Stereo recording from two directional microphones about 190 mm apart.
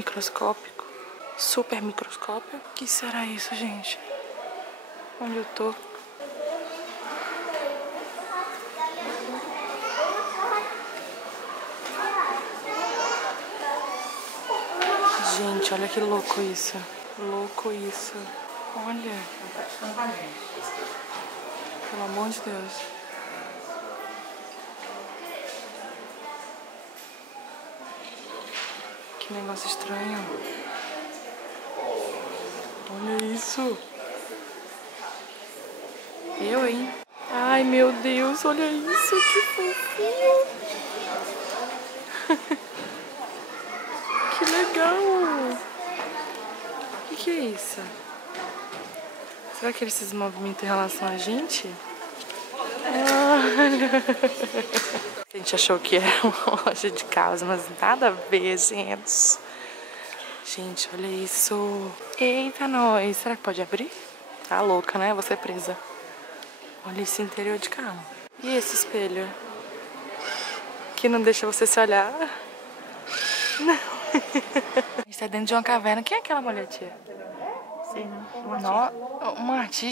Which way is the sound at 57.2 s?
20° left (ahead or behind).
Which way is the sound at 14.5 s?
10° left (ahead or behind).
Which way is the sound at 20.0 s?
10° left (ahead or behind).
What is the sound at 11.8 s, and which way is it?
Children playing, 10° left (ahead or behind).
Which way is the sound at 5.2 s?
10° left (ahead or behind).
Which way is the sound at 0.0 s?
5° left (ahead or behind).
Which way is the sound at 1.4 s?
5° left (ahead or behind).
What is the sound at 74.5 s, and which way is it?
Speech, 5° left (ahead or behind).